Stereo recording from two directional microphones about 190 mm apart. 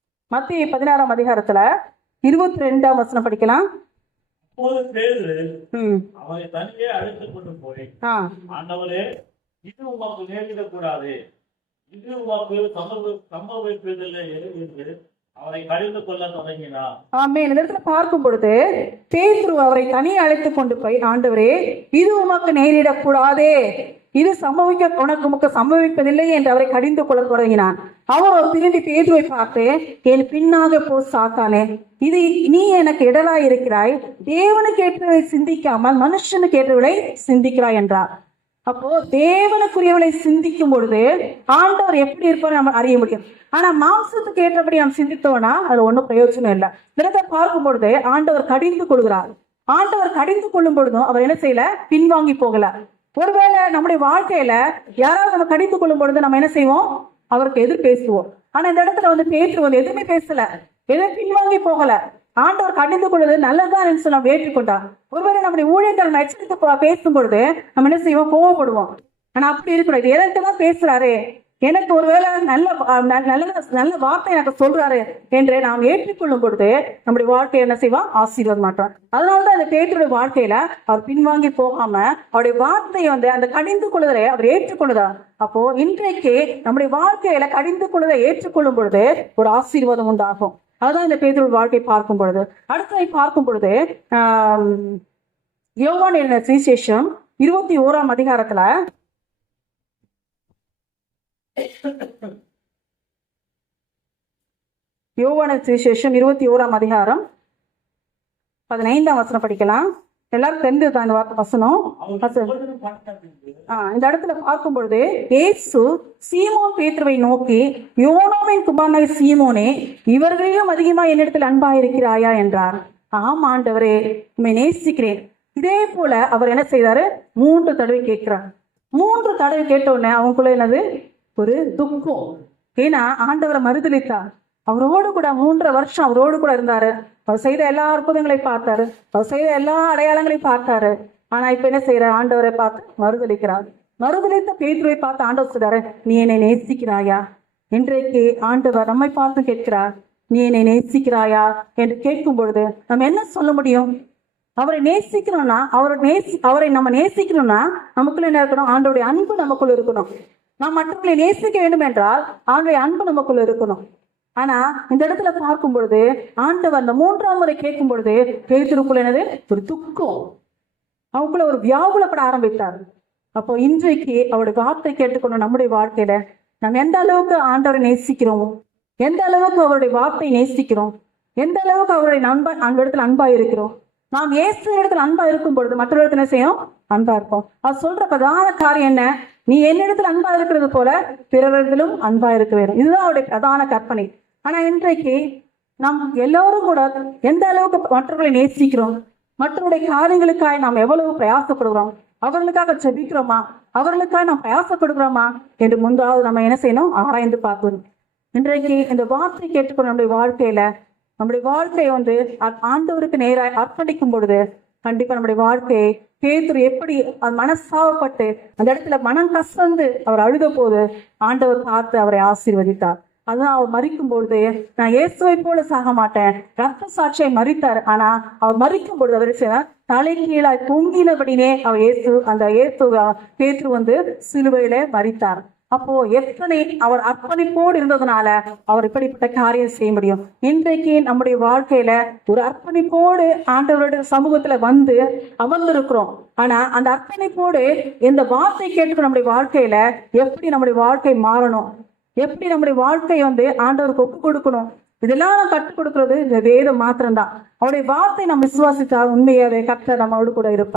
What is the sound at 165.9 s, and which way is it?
A woman's voice, 15° right (ahead or behind).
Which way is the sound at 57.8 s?
15° right (ahead or behind).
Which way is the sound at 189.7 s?
15° right (ahead or behind).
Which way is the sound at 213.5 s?
15° right (ahead or behind).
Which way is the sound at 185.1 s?
15° right (ahead or behind).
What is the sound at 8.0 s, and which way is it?
Speech, 20° right (ahead or behind).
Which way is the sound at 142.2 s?
15° right (ahead or behind).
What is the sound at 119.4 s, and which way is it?
A woman's voice, 15° right (ahead or behind).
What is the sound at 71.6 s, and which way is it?
A woman's voice, 15° right (ahead or behind).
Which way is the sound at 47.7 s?
15° right (ahead or behind).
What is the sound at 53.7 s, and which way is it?
A woman's voice, 15° right (ahead or behind).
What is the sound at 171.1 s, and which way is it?
A woman's voice, 15° right (ahead or behind).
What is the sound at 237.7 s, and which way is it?
Speech, 15° right (ahead or behind).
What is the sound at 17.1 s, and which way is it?
A woman's voice, 20° right (ahead or behind).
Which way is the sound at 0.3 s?
15° right (ahead or behind).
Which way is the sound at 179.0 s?
15° right (ahead or behind).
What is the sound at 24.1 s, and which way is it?
A woman's voice, 15° right (ahead or behind).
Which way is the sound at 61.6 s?
15° right (ahead or behind).